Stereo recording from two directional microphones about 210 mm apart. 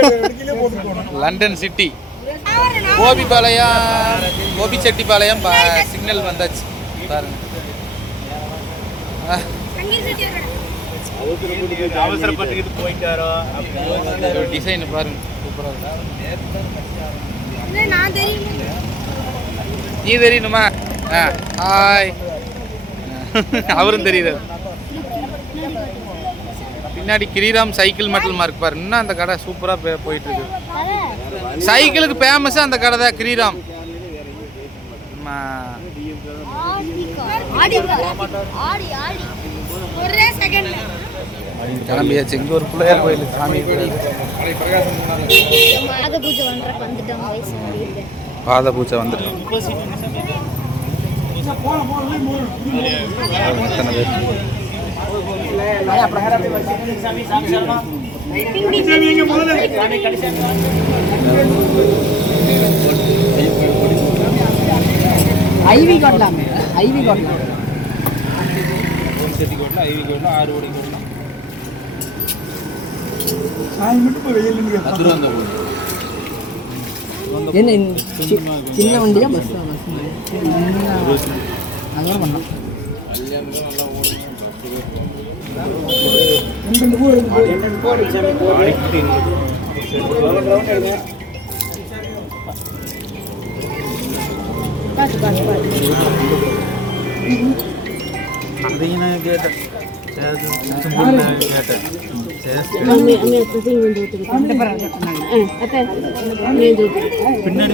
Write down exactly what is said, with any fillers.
London city கோபிபாளையம் Gobichettipalayam signal வந்தாச்சு பாருங்க. அவசரப்பட்டு போயிட்டாரோ டிசைன் பாருங்க சூப்பரா. நீ தெரியணுமா? ஹாய் அவரும் தெரியுது. பின்னாடி கிரிராம் சைக்கிள் மெட்டல் மார்க் பாரு. இன்னும் அந்த கடை சூப்பராக போயிட்டு இருக்கு. சைக்கிளுக்கு ஃபேமஸாக அந்த கடை தான் கிரிராம். கிளம்பியாச்சு. இங்கே ஒரு பிள்ளையார் கோயில் சாமி பாத பூஜை வந்துட்டோம். ஐவி கோட்லாம் ஐவி கோட்லாம் செட்டி கோட்லாம் ஐவி கோட்லாம் ஆறு கோடி கோட்லாம் சாய் மட்டும் போய் வெயில்ல நிக்க பத்துருவாங்க போகுது. என்ன சின்ன வண்டியா பஸ் பஸ் அங்க பண்ணலாம். கல்யாணம் நல்லா ஓடுது. ரெண்டு கோடி ரெண்டு கோடி சாமி கோடி ரவுண்ட் ரவுண்ட் எடுங்க. பாத்து பாத்து பாத்து அதீனா கேட்ட சேது சும்புள்ள கேட்ட சேது அம்மே அம்மே பிரதிங்க வந்து அந்த பரவாயில்லை அத்தை நீ வந்து பின்னாடி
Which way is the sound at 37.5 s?
40° left (ahead or behind).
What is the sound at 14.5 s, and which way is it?
Speech, centre (ahead or behind).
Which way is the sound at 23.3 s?
Centre (ahead or behind).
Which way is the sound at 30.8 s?
25° left (ahead or behind).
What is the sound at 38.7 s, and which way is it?
Speech, 10° left (ahead or behind).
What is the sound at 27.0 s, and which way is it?
Speech, centre (ahead or behind).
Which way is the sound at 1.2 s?
Centre (ahead or behind).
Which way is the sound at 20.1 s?
5° left (ahead or behind).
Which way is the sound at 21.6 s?
Centre (ahead or behind).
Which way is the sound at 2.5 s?
45° left (ahead or behind).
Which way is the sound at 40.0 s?
45° left (ahead or behind).